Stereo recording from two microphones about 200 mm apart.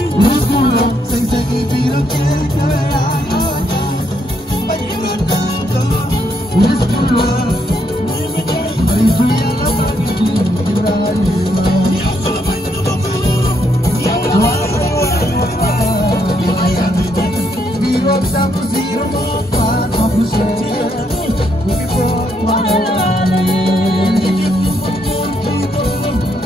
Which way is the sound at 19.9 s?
30° left (ahead or behind).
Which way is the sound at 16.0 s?
50° left (ahead or behind).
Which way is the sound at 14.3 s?
15° left (ahead or behind).